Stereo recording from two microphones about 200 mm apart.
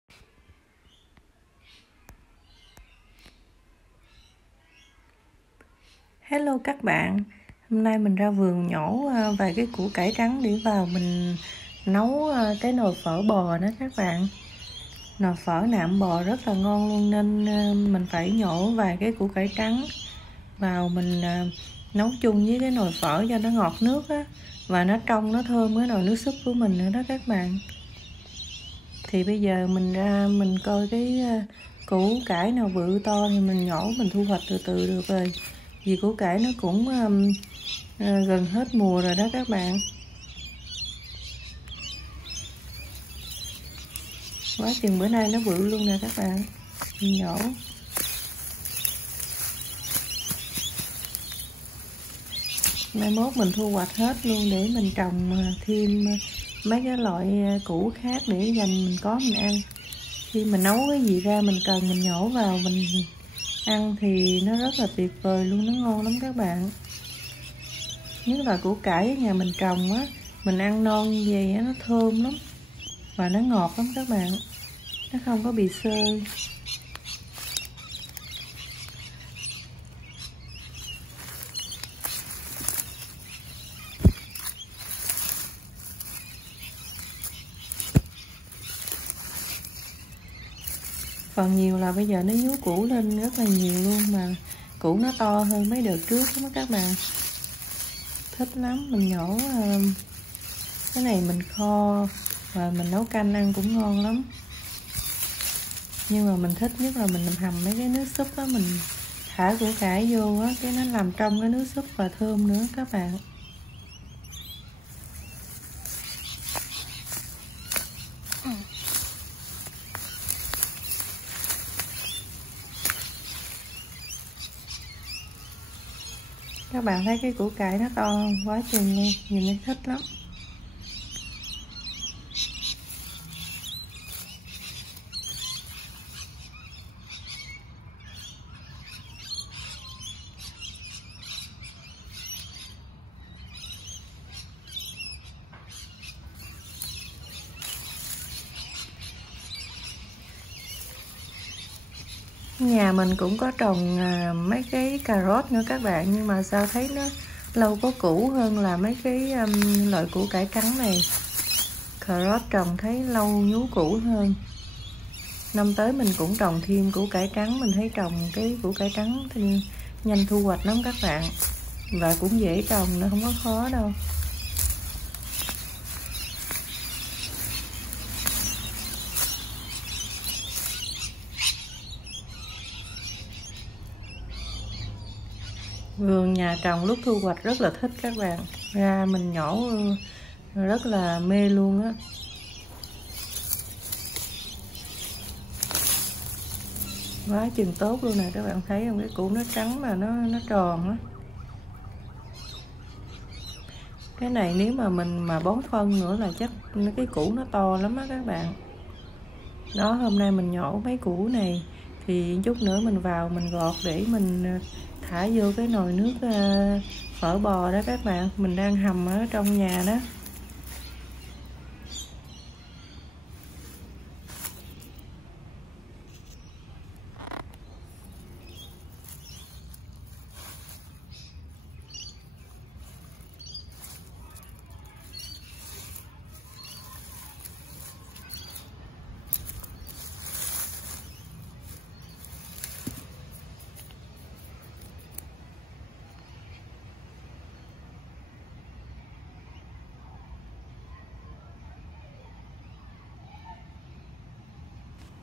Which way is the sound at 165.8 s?
Centre (ahead or behind).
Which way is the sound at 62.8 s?
35° left (ahead or behind).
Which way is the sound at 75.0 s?
Centre (ahead or behind).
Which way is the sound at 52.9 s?
Centre (ahead or behind).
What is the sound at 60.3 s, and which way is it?
Speech, centre (ahead or behind).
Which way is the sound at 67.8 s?
30° left (ahead or behind).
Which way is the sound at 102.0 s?
10° left (ahead or behind).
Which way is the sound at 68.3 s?
5° left (ahead or behind).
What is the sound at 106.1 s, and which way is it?
Speech, centre (ahead or behind).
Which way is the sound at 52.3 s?
35° left (ahead or behind).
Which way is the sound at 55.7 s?
30° left (ahead or behind).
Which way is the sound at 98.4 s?
Centre (ahead or behind).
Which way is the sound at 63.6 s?
Centre (ahead or behind).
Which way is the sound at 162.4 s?
Centre (ahead or behind).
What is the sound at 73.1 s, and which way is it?
Speech, centre (ahead or behind).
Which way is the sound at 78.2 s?
25° left (ahead or behind).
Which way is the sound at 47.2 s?
Centre (ahead or behind).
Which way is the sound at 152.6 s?
Centre (ahead or behind).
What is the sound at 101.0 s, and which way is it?
Speech, centre (ahead or behind).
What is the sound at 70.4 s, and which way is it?
Speech, centre (ahead or behind).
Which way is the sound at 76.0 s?
30° left (ahead or behind).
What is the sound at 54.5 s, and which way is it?
Speech, centre (ahead or behind).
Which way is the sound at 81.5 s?
30° left (ahead or behind).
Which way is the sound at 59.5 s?
35° left (ahead or behind).